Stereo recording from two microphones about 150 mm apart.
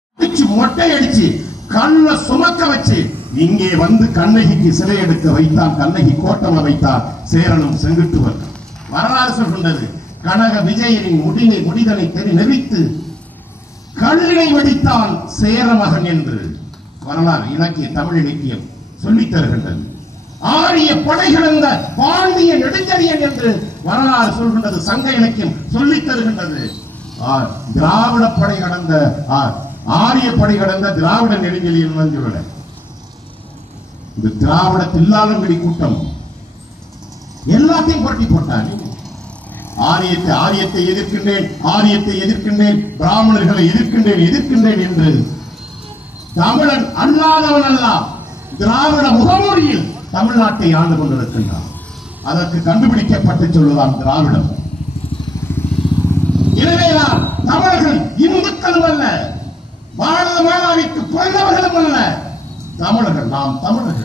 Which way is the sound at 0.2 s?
20° left (ahead or behind).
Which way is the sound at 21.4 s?
20° left (ahead or behind).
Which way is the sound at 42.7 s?
25° left (ahead or behind).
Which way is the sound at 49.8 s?
20° left (ahead or behind).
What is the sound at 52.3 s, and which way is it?
A man's voice, 25° left (ahead or behind).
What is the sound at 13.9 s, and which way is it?
A man's voice, 20° left (ahead or behind).